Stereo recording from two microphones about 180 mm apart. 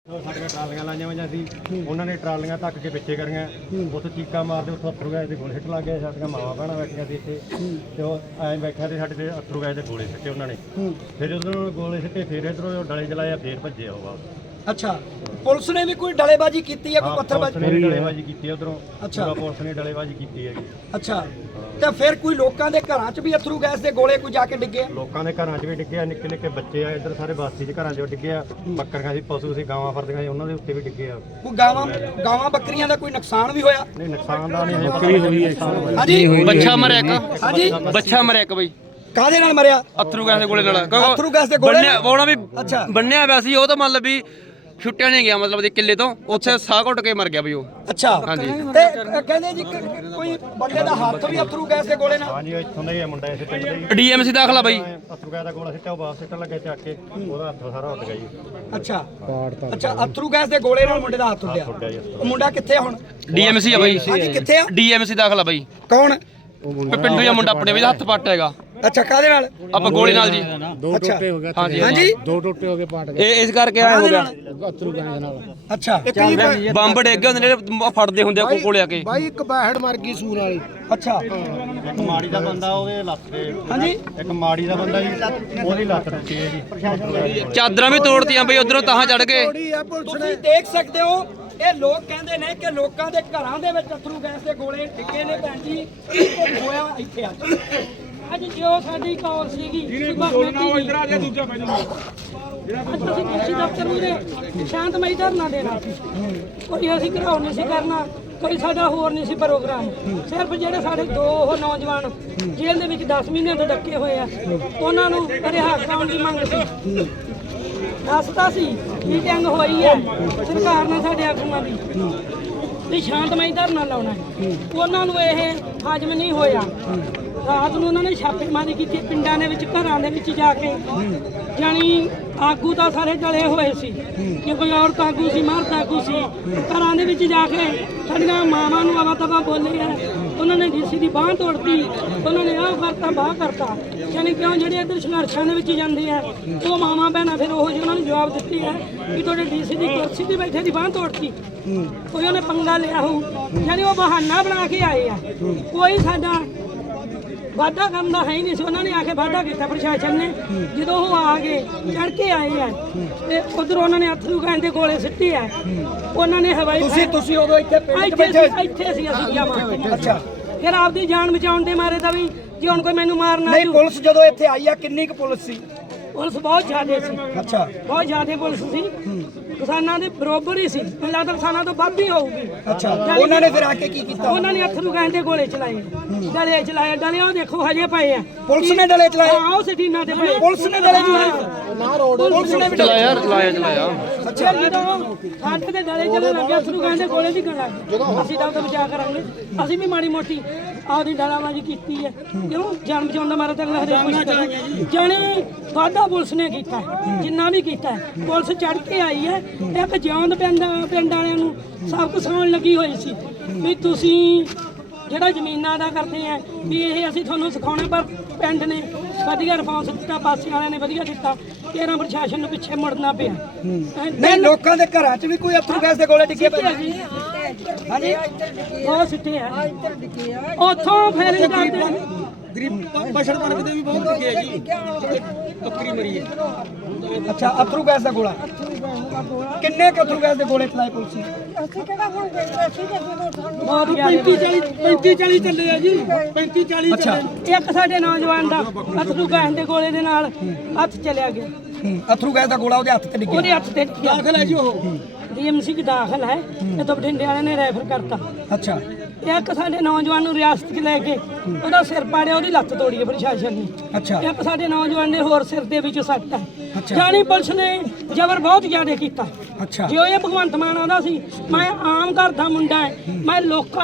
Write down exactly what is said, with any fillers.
ਸਾਡੀਆਂ ਟਰਾਲੀਆਂ ਲਾਈਆਂ ਹੋਈਆਂ ਸੀ, ਉਹਨਾਂ ਨੇ ਟਰਾਲੀਆਂ ਧੱਕ ਕੇ ਪਿੱਛੇ ਕਰੀਆਂ, ਉੱਥੇ ਚੀਕਾਂ ਮਾਰਦੇ ਉੱਥੋਂ ਅਥਰੂ ਗੈਸ ਦੇ ਗੋਲੇ ਸਿੱਟ ਲੱਗ ਗਏ। ਸਾਡੀਆਂ ਮਾਵਾਂ ਭੈਣਾਂ ਬੈਠੀਆਂ ਸੀ ਇੱਥੇ ਤੇ ਉਹ ਐਂ ਬੈਠਿਆ ਤੇ ਸਾਡੇ ਤੇ ਅਥਰੂ ਗੈਸ ਦੇ ਗੋਲੇ ਸਿੱਟੇ ਉਹਨਾਂ ਨੇ। ਫਿਰ ਜਦੋਂ ਗੋਲੇ ਸਿੱਟੇ ਫਿਰ ਇੱਧਰੋਂ ਡਲੇ ਚਲਾਏ, ਫਿਰ ਭੱਜੇ ਉਹ ਵਾਪਸ। ਅੱਛਾ, ਪੁਲਿਸ ਨੇ ਵੀ ਕੋਈ ਡਲੇਬਾਜ਼ੀ ਕੀਤੀ ਹੈ, ਕੋਈ ਪੱਥਰਬਾਜ਼ੀ ਡਲੇਬਾਜ਼ੀ ਕੀਤੀ ਹੈ ਉਧਰੋਂ? ਅੱਛਾ, ਪੁਲਿਸ ਨੇ ਡਲੇਬਾਜ਼ੀ ਕੀਤੀ ਹੈ। ਅੱਛਾ, ਤੇ ਫਿਰ ਕੋਈ ਲੋਕਾਂ ਦੇ ਘਰਾਂ 'ਚ ਵੀ ਅਥਰੂ ਗੈਸ ਦੇ ਗੋਲੇ ਕੋਈ ਜਾ ਕੇ ਡਿੱਗੇ? ਲੋਕਾਂ ਦੇ ਘਰਾਂ 'ਚ ਵੀ ਡਿੱਗੇ ਆ, ਨਿੱਕੇ ਨਿੱਕੇ ਬੱਚੇ ਆ ਇੱਧਰ ਸਾਰੇ ਬਾਸੀ ਦੇ ਘਰਾਂ 'ਚ ਡਿੱਗੇ ਆ। ਬੱਕਰੀਆਂ ਸੀ, ਪਸ਼ੂ ਸੀ, ਗਾਵਾਂ ਫਰਦੀਆਂ ਸੀ, ਉਹਨਾਂ ਦੇ ਉੱਤੇ ਵੀ ਡਿੱਗੇ ਆ। ਕੋਈ ਗਾਵਾਂ ਗਾਵਾਂ ਬੱਕਰੀਆਂ ਦਾ ਕੋਈ ਨੁਕਸਾਨ ਵੀ ਹੋਇਆ? ਨਹੀਂ, ਨੁਕਸਾਨ ਦਾ ਨਹੀਂ, ਬੱਕਰੀ ਹੋਈ ਹੈ। ਹਾਂਜੀ, ਬੱਚਾ ਮਰਿਆ ਇੱਕ। ਹਾਂਜੀ, ਬੱਚਾ ਮਰਿਆ ਇੱਕ ਬਈ। ਕਾਹਦੇ ਨਾਲ ਮਰਿਆ? ਅਥਰੂ ਗੈਸ ਦੇ ਗੋਲੇ ਨਾਲ। ਅਥਰੂ ਗੈਸ ਦੇ ਗੋਲੇ ਉਹਨਾਂ ਵੀ ਬੰਨਿਆ ਹੋਇਆ ਸੀ, ਉਹ ਤਾਂ ਮਤਲਬ ਵੀ ਛੁੱਟਿਆ ਨਹੀਂ ਗਿਆ, ਮਤਲਬ ਦੇ ਕਿੱਲੇ ਤੋਂ ਉੱਥੇ ਸਾਹ ਘੁੱਟ ਕੇ ਮਰ ਗਿਆ ਬਈ ਉਹ। ਅੱਛਾ, ਹਾਂਜੀ। ਤੇ ਕਹਿੰਦੇ ਜੀ ਕੋਈ ਬੰਦੇ ਦਾ ਹੱਥ ਵੀ ਅਥਰੂ ਗੈਸ ਦੇ ਗੋਲੇ ਨਾਲ? ਹਾਂਜੀ, ਇੱਥੋਂ ਦਾ ਹੀ ਮੁੰਡਾ ਇਸੇ ਪਿੰਡ ਦਾ ਹੀ। ਡੀਐਮਸੀ ਦਾਖਲਾ ਬਈ। ਅਥਰੂ ਗੈਸ ਦਾ ਗੋਲਾ ਸਿੱਟਿਆ, ਉਹ ਵਾਪਸ ਸਿੱਟਣ ਲੱਗੇ ਚੱਕ ਕੇ, ਉਹਦਾ ਹੱਥ ਸਾਰਾ ਉੱਡ ਗਿਆ ਜੀ। ਅੱਛਾ ਅੱਛਾ, ਅਥਰੂ ਗੈਸ ਦੇ ਗੋਲੇ ਨਾਲ ਮੁੰਡੇ ਦਾ ਹੱਥ ਉੱਡਿਆ। ਉਹ ਮੁੰਡਾ ਕਿੱਥੇ ਹੁਣ? ਡੀਐਮਸੀ ਆ ਬਈ। ਹਾਂਜੀ, ਕਿੱਥੇ ਆ? ਡੀਐਮਸੀ ਦਾਖਲਾ ਬਈ। ਕੌਣ? ਪਿੰਡੂ ਜਾਂ ਮੁੰਡਾ ਆਪਣੇ ਵੀ ਹੱਥ ਪੱਟ ਹੈਗਾ। ਅੱਛਾ, ਕਾਹਦੇ ਨਾਲ? ਆਪਾਂ ਗੋਲੀ ਨਾਲ ਜੀ। ਦੋ ਟੋਟੇ ਹੋ ਗਏ। ਹਾਂਜੀ ਹਾਂਜੀ, ਦੋ ਟੋਟੇ ਹੋ ਗਏ, ਪਾਟ ਗਏ। ਇਹ ਇਸ ਕਰਕੇ ਆਇਆ ਹੋ ਗਿਆ ਅਥਰੂ ਗੈਸ ਨਾਲ। ਅੱਛਾ, ਬੰਬ ਡਿੱਗ ਗਏ ਹੁੰਦੇ ਨੇ, ਫੜਦੇ ਹੁੰਦੇ ਆ ਕੋਲੇ ਆ ਕੇ। ਬਾਈ ਇੱਕ ਬਾਹੜ ਮਰ ਗਈ ਸੂਰ ਵਾਲੀ। ਅੱਛਾ, ਇੱਕ ਮਾੜੀ ਦਾ ਬੰਦਾ ਉਹਦੇ ਲੱਤ ਤੇ। ਹਾਂਜੀ, ਇੱਕ ਮਾੜੀ ਦਾ ਬੰਦਾ ਜੀ, ਉਹਦੀ ਲੱਤ ਟੁੱਟੀ ਹੈ ਜੀ। ਚਾਦਰਾਂ ਵੀ ਤੋੜਤੀਆਂ ਬਈ, ਉਧਰੋਂ ਤਾਹਾਂ ਚੜ ਗਏ। ਤੁਸੀਂ ਦੇਖ ਸਕਦੇ ਹੋ, ਇਹ ਲੋਕ ਕਹਿੰਦੇ ਨੇ ਕਿ ਲੋਕਾਂ ਦੇ ਘਰਾਂ ਦੇ ਵਿੱਚ ਅਥਰੂ ਗੈਸ ਦੇ ਗੋਲੇ ਡਿੱਗੇ ਨੇ। ਭੈਣ ਜੀ, ਹੋਇਆ ਇੱਥੇ ਅੱਜ ਅੱਜ ਜੋ ਸਾਡੀ ਕੌਰ ਸੀਗੀ ਇਧਰ ਆ ਜਾ, ਦੂਜਾ ਮੈਂ ਅਸੀਂ ਕ੍ਰਿਸ਼ੀ ਦਫ਼ਤਰ ਨੂੰ ਸ਼ਾਂਤਮਈ ਧਰਨਾ ਦੇਣਾ ਸੀ, ਕੋਈ ਅਸੀਂ ਘਰਾਉ ਨਹੀਂ ਸੀ ਕਰਨਾ, ਕੋਈ ਸਾਡਾ ਹੋਰ ਨਹੀਂ ਸੀ ਪ੍ਰੋਗਰਾਮ। ਸਿਰਫ ਜਿਹੜੇ ਸਾਡੇ ਦੋ ਉਹ ਨੌਜਵਾਨ ਜੇਲ੍ਹ ਦੇ ਵਿੱਚ ਦਸ ਮਹੀਨਿਆਂ ਤੋਂ ਡੱਕੇ ਹੋਏ ਆ, ਉਹਨਾਂ ਨੂੰ ਰਿਹਾ ਕਰਾਉਣ ਦੀ ਮੰਗ ਸੀ। ਦੱਸਦਾ ਸੀ ਮੀਟਿੰਗ ਹੋਈ ਹੈ ਸਰਕਾਰ ਨੇ ਸਾਡੇ ਆਗੂਆਂ ਦੀ ਵੀ ਸ਼ਾਂਤਮਈ ਧਰਨਾ ਲਾਉਣਾ ਹੈ, ਉਹਨਾਂ ਨੂੰ ਇਹ ਹਾਜ਼ਮ ਨਹੀਂ ਹੋਇਆ। ਰਾਤ ਨੂੰ ਉਹਨਾਂ ਨੇ ਛਾਪੇਮਾਰੀ ਕੀਤੀ ਪਿੰਡਾਂ ਦੇ ਵਿੱਚ, ਘਰਾਂ ਦੇ ਵਿੱਚ ਜਾ ਕੇ। ਜਾਣੀ ਆਗੂ ਤਾਂ ਸਾਰੇ ਜਲੇ ਹੋਏ ਸੀ, ਕਿ ਕੋਈ ਔਰਤ ਆਗੂ ਸੀ, ਮਰਦ ਆਗੂ ਸੀ। ਘਰਾਂ ਦੇ ਵਿੱਚ ਜਾ ਕੇ ਸਾਡੀਆਂ ਮਾਵਾਂ ਨੂੰ ਆਵਾ ਤਵਾ ਬੋਲੇ ਆ, ਉਹਨਾਂ ਨੇ ਡੀਸੀ ਦੀ ਬਾਂਹ ਤੋੜਤੀ, ਉਹਨਾਂ ਨੇ ਆਹ ਕਰਤਾ ਬਾਹ ਕਰਤਾ। ਯਾਨੀ ਕਿਉਂ ਜਿਹੜੇ ਇੱਧਰ ਸੰਘਰਸ਼ਾਂ ਦੇ ਵਿੱਚ ਜਾਂਦੇ ਆ ਉਹ ਮਾਵਾਂ ਭੈਣਾਂ ਫਿਰ ਉਹ ਜਿਹਨਾਂ ਨੂੰ ਜਵਾਬ ਦਿੱਤੀ ਹੈ ਕਿ ਤੁਹਾਡੇ ਡੀਸੀ ਦੀ ਕੁਰਸੀ ਤੇ ਬੈਠੇ ਦੀ ਬਾਂਹ ਤੋੜਤੀ, ਕੋਈ ਉਹਨੇ ਪੰਗਾ ਲਿਆ ਹੋਊ। ਯਾਨੀ ਉਹ ਬਹਾਨਾ ਬਣਾ ਕੇ ਆਏ ਆ, ਕੋਈ ਸਾਡਾ ਵਾਧਾ ਕਰਨ ਦਾ ਹੈ ਹੀ ਨਹੀਂ ਸੀ। ਉਹਨਾਂ ਨੇ ਆ ਕੇ ਵਾਧਾ ਕੀਤਾ ਪ੍ਰਸ਼ਾਸਨ ਨੇ, ਜਦੋਂ ਉਹ ਆ ਗਏ ਚੜ ਕੇ ਆਏ ਆ ਤੇ ਉਧਰੋਂ ਉਹਨਾਂ ਨੇ ਅਥਰੂ ਗੈਸ ਦੇ ਗੋਲੇ ਸਿੱਟੇ ਆ। ਉਹਨਾਂ ਨੇ ਹਵਾਈ ਤੁਸੀਂ ਤੁਸੀਂ ਉਦੋਂ ਇੱਥੇ ਪਿੰਡ ਬੈਠੇ ਇੱਥੇ ਸੀ ਅਸੀਂ ਜਾਵਾਂ। ਅੱਛਾ, ਫਿਰ ਆਪਦੀ ਜਾਨ ਬਚਾਉਣ ਦੇ ਮਾਰੇ ਤਾਂ ਵੀ ਜੇ ਹੁਣ ਕੋਈ ਮੈਨੂੰ ਮਾਰਨਾ ਨਹੀਂ। ਪੁਲਿਸ ਜਦੋਂ ਇੱਥੇ ਆਈ ਆ ਕਿੰਨੀ ਕੁ ਪੁਲਿਸ ਸੀ? ਪੁਲਿਸ ਬਹੁਤ ਜ਼ਿਆਦਾ ਸੀ। ਅੱਛਾ, ਬਹੁਤ ਜ਼ਿਆਦਾ ਪੁਲਿਸ ਸੀ, ਕਿਸਾਨਾਂ ਦੇ ਬਰੋਬਰ ਹੀ ਸੀ, ਮੈਨੂੰ ਲੱਗਦਾ ਕਿਸਾਨਾਂ ਤੋਂ ਵੱਧ ਹੀ ਹੋਊਗੀ। ਅੱਛਾ, ਉਹਨਾਂ ਨੇ ਫਿਰ ਆ ਕੇ ਕੀ ਕੀਤਾ? ਉਹਨਾਂ ਨੇ ਅਥਰੂ ਗੈਸ ਦੇ ਗੋਲੇ ਚਲਾਏ, ਡਲੇ ਚਲਾਏ। ਡਲੇ ਉਹ ਦੇਖੋ ਹਜੇ ਪਏ ਆ। ਪੁਲਿਸ ਨੇ ਡਲੇ ਚਲਾਏ? ਹਾਂ, ਉਹ ਸਟੀਨਾਂ ਤੇ ਪਏ। ਪੁਲਿਸ ਨੇ ਡਲੇ ਚਲਾਏ? ਨਾ ਰੋਡ ਪੁਲਿਸ ਨੇ ਵੀ ਚਲਾਇਆ ਚਲਾਇਆ ਚਲਾਇਆ। ਅੱਛਾ, ਜਦੋਂ ਸਾਡੇ ਤੇ ਡਲੇ ਚੱਲਣ ਲੱਗੇ, ਅਥਰੂ ਗੈਸ ਦੇ ਗੋਲੇ ਦੀ ਗੱਲ ਆ ਗਈ, ਅਸੀਂ ਤਾਂ ਬਚਾ ਕਰਾਂਗੇ। ਅਸੀਂ ਵੀ ਮਾੜੀ ਮੋਟੀ ਆਪਦੀ ਡਾਲਾਬਾਜ਼ੀ ਕੀਤੀ ਹੈ, ਕਿਉਂ ਜਾਨ ਬਚਾਉਣ ਦਾ ਮਾਰਾ ਤਾਂ ਜਾਣੇ ਵਾਧਾ ਪੁਲਿਸ ਨੇ ਕੀਤਾ, ਜਿੰਨਾ ਵੀ ਕੀਤਾ ਪੁਲਿਸ ਚੜ ਕੇ ਆਈ ਹੈ। ਇੱਕ ਜਿਉਂਦ ਪਿੰਡ ਪਿੰਡ ਵਾਲਿਆਂ ਨੂੰ ਸਬਕ ਸਿਖਾਉਣ ਲੱਗੀ ਹੋਈ ਸੀ ਵੀ ਤੁਸੀਂ ਜਿਹੜਾ ਜ਼ਮੀਨਾਂ ਦਾ ਕਰਦੇ ਆ ਵੀ ਇਹ ਅਸੀਂ ਤੁਹਾਨੂੰ ਸਿਖਾਉਣਾ, ਪਰ ਪਿੰਡ ਨੇ ਵਧੀਆ ਰਿਸਪਾਂਸ ਦਿੱਤਾ, ਪਾਸੇ ਵਾਲਿਆਂ ਨੇ ਵਧੀਆ ਦਿੱਤਾ, ਤੇਰਾਂ ਪ੍ਰਸ਼ਾਸਨ ਨੂੰ ਪਿੱਛੇ ਮੁੜਨਾ ਪਿਆ। ਨਹੀਂ, ਲੋਕਾਂ ਦੇ ਘਰਾਂ 'ਚ ਵੀ ਕੋਈ ਅਥਰੂ ਗੈਸ ਦੇ ਗੋਲੇ ਡਿੱਗੇ ਪਏ? ਹਾਂਜੀ, ਬਹੁਤ ਸਿੱਟੇ ਆ ਉੱਥੋਂ ਫੇਰ ਕਰਦੇ ਗਰੀਬ ਬਸ਼ਰ ਵਰਗ ਦੇ ਵੀ ਬਹੁਤ ਡਿੱਗੇ ਆ ਜੀ, ਬੱਕਰੀ ਮਰੀ ਹੈ। ਅੱਛਾ, ਅਥਰੂ ਗੈਸ ਦਾ ਗੋਲਾ ਕਿੰਨੇ ਕੁ ਅਥਰੂ ਗੈਸ ਦੇ ਗੋਲੇ ਚਲਾਏ ਪੁਲਿਸ ਨੇ? ਅਸੀਂ ਕਿਹੜਾ ਹੁਣ ਪੈਂਤੀ ਚਾਲੀ ਚੱਲੇ ਆ ਜੀ, ਪੈਂਤੀ ਚਾਲੀ ਚੱਲੇ। ਇੱਕ ਸਾਡੇ ਨੌਜਵਾਨ ਦਾ ਅਥਰੂ ਗੈਸ ਦੇ ਗੋਲੇ ਦੇ ਨਾਲ ਹੱਥ ਚਲਿਆ ਗਿਆ। ਅਥਰੂ ਗੈਸ ਦਾ ਗੋਲਾ ਉਹਦੇ ਹੱਥ ਤੇ ਡਿੱਗਿਆ? ਉਹਦੇ ਹੱਥ ਤੇ ਦਾਖਲ ਹੈ ਜੀ, ਉਹ ਡੀਐਮਸੀ ਕੀ ਦਾਖਲ ਹੈ, ਇਹ ਤਾਂ ਬਠਿੰਡੇ ਵਾਲਿਆਂ ਨੇ ਰੈਫਰ ਕਰਤਾ। ਅੱਛਾ, ਇੱਕ ਸਾਡੇ ਨੌਜਵਾਨ ਨੂੰ ਰਿਆਸਤ 'ਚ ਲੈ ਕੇ ਉਹਦਾ ਸਿਰ ਪਾੜਿਆ, ਉਹਦੀ ਲੱਤ ਤੋੜੀ ਹੈ ਪ੍ਰਸ਼ਾਸਨ ਨੇ। ਅੱਛਾ, ਇੱਕ ਸਾਡੇ ਨੌਜਵਾਨ ਦੇ ਹੋਰ ਸਿਰ ਦੇ ਵਿੱਚ ਸੱਟ ਹੈ। ਜਾਣੀ ਪੁਲਿਸ ਨੇ ਜ਼ਬਰ ਬਹੁਤ ਜ਼ਿਆਦਾ ਕੀਤਾ। ਅੱਛਾ, ਜੇ ਇਹ ਭਗਵੰਤ ਮਾਨ ਆਉਂਦਾ ਸੀ, ਮੈਂ ਆਮ ਘਰ ਦਾ ਮੁੰਡਾ ਹੈ, ਮੈਂ ਲੋਕਾਂ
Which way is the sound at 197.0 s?
15° right (ahead or behind).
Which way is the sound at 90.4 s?
35° left (ahead or behind).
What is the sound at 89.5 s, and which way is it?
Speech, 15° left (ahead or behind).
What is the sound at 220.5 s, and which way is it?
A man's voice, 25° left (ahead or behind).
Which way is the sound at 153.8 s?
15° left (ahead or behind).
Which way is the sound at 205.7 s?
20° left (ahead or behind).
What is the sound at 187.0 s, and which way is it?
A man's voice, 20° left (ahead or behind).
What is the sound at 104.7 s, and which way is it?
Speech, 25° left (ahead or behind).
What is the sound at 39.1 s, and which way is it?
A man's voice, 30° left (ahead or behind).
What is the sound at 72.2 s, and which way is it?
Speech, 40° right (ahead or behind).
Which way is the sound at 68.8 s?
80° left.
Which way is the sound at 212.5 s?
30° left (ahead or behind).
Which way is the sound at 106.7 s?
20° left (ahead or behind).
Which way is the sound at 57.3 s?
15° left (ahead or behind).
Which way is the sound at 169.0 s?
20° right (ahead or behind).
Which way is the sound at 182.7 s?
15° left (ahead or behind).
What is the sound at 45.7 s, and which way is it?
Speech, 5° right (ahead or behind).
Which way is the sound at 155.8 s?
20° left (ahead or behind).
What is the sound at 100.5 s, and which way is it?
A man's voice, 65° left (ahead or behind).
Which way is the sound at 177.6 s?
15° left (ahead or behind).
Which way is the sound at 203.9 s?
50° right (ahead or behind).